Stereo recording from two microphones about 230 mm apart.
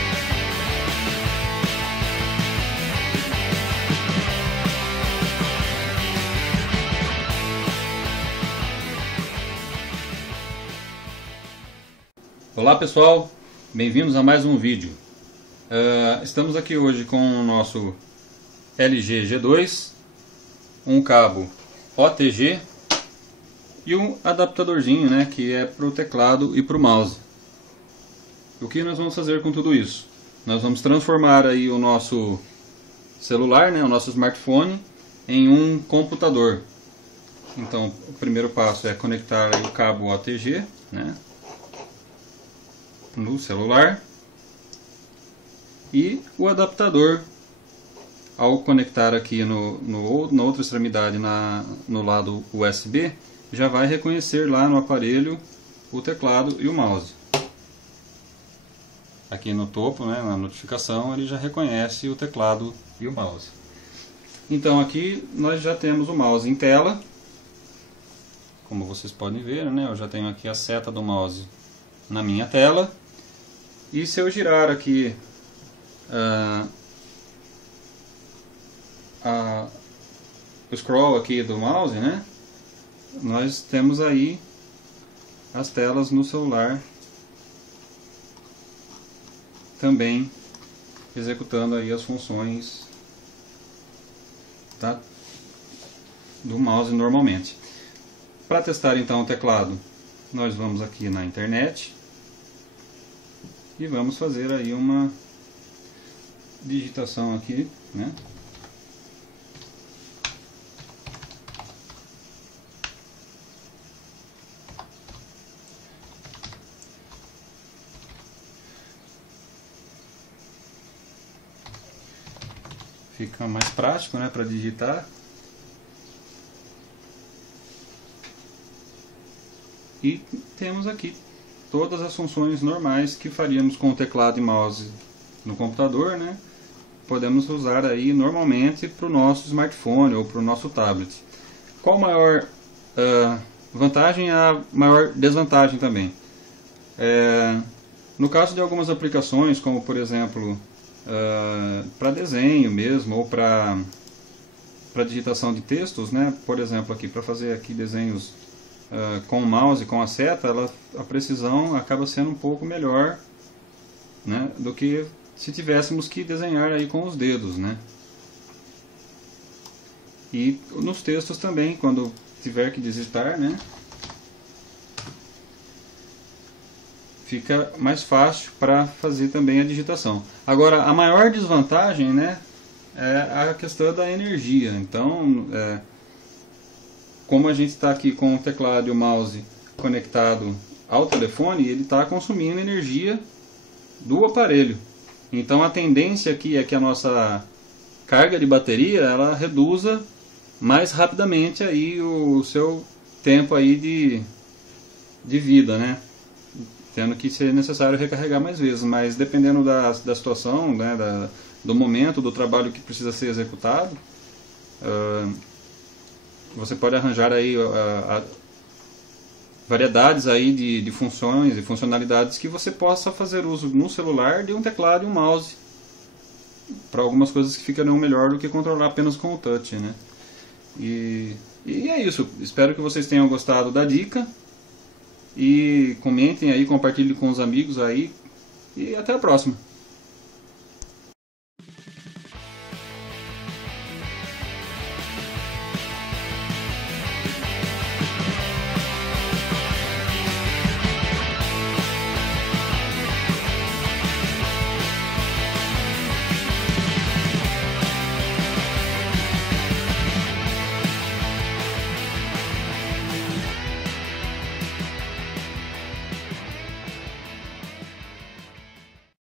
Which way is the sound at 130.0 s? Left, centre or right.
Right.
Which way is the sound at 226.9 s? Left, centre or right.
Right.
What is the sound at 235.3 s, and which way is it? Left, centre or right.
Speech, right.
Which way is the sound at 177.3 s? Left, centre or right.
Right.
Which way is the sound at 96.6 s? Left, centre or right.
Right.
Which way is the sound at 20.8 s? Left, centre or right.
Right.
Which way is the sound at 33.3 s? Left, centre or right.
Right.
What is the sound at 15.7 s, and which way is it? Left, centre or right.
Speech, right.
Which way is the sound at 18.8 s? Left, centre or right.
Right.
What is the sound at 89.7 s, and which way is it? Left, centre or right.
Speech, right.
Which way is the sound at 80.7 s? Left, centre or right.
Right.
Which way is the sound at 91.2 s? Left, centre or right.
Right.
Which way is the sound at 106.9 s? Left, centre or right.
Right.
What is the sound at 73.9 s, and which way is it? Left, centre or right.
Speech, right.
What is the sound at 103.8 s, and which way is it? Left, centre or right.
Speech, right.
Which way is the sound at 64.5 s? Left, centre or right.
Right.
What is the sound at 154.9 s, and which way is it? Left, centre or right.
Speech, right.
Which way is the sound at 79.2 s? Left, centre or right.
Right.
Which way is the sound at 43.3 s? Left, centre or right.
Right.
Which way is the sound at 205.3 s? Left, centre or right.
Right.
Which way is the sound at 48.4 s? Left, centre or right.
Right.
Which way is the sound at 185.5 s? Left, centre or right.
Right.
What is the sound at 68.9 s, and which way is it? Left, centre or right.
Speech, right.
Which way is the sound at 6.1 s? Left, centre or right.
Centre.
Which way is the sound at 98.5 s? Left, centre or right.
Right.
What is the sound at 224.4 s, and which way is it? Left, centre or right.
Speech, right.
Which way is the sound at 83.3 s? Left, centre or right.
Right.